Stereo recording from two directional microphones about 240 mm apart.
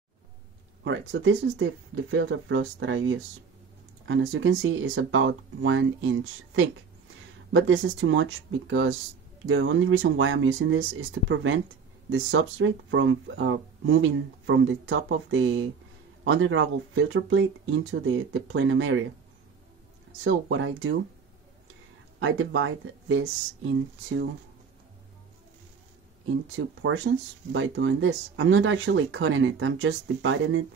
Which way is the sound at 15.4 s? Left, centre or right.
Right.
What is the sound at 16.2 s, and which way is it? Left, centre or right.
Speech, right.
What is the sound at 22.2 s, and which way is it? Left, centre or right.
Speech, right.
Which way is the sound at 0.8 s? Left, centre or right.
Right.